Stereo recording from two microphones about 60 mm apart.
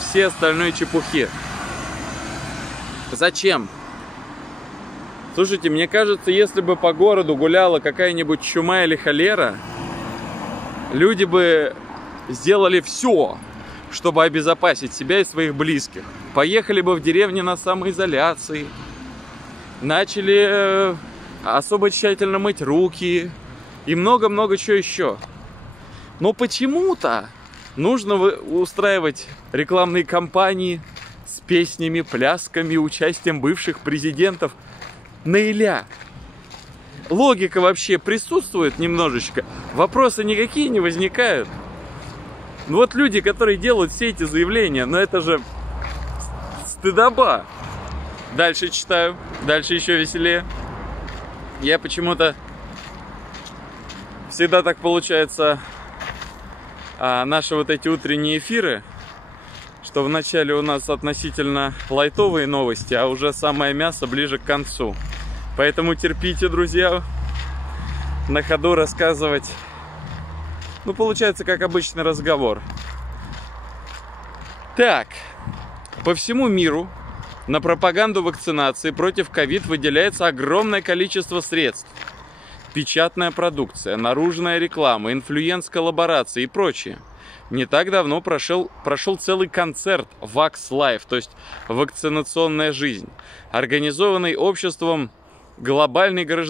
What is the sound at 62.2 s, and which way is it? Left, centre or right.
Speech, right.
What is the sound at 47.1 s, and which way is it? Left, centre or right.
Speech, right.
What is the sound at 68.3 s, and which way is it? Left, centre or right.
Speech, right.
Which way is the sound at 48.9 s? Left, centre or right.
Right.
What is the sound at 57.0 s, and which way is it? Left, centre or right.
Speech, right.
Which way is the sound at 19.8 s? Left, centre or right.
Centre.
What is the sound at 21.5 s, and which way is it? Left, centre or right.
Speech, right.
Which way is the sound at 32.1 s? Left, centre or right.
Right.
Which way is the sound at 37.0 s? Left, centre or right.
Centre.